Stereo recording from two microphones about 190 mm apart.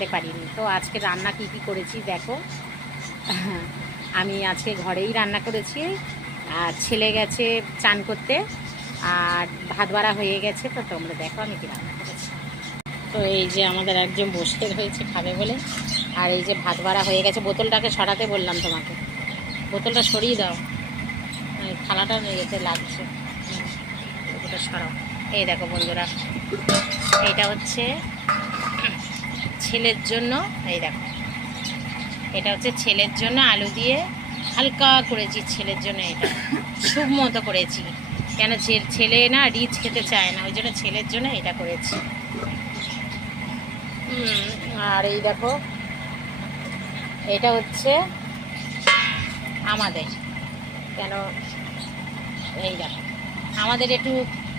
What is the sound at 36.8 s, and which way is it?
Speech, centre (ahead or behind).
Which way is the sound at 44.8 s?
15° left (ahead or behind).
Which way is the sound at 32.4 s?
10° left (ahead or behind).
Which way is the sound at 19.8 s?
20° left (ahead or behind).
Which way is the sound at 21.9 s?
20° left (ahead or behind).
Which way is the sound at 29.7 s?
5° left (ahead or behind).